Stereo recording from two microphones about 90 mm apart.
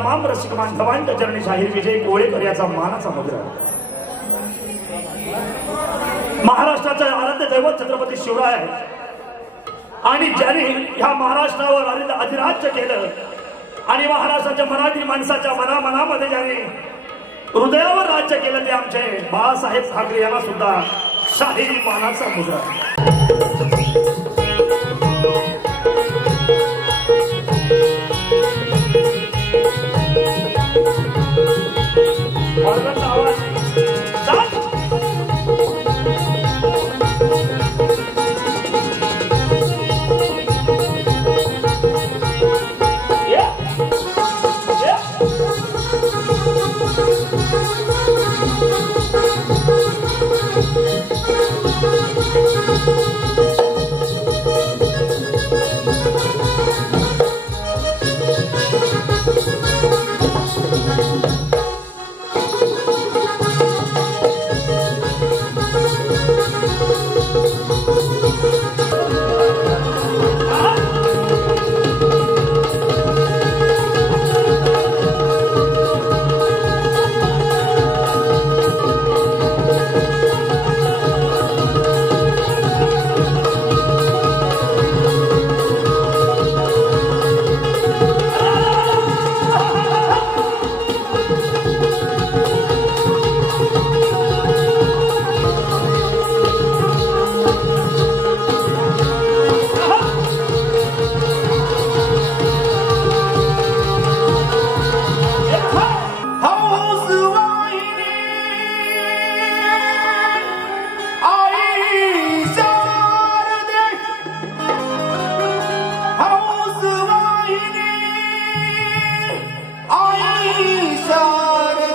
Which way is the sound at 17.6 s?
20° left (ahead or behind).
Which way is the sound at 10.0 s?
20° left (ahead or behind).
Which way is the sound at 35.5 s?
20° left (ahead or behind).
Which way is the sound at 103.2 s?
20° right (ahead or behind).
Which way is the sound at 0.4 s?
20° left (ahead or behind).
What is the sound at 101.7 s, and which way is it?
Music, 15° left (ahead or behind).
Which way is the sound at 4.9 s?
20° left (ahead or behind).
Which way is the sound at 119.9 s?
20° left (ahead or behind).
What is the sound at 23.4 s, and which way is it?
Music, 20° left (ahead or behind).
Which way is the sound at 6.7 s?
20° left (ahead or behind).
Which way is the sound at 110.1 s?
20° left (ahead or behind).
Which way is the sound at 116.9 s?
20° left (ahead or behind).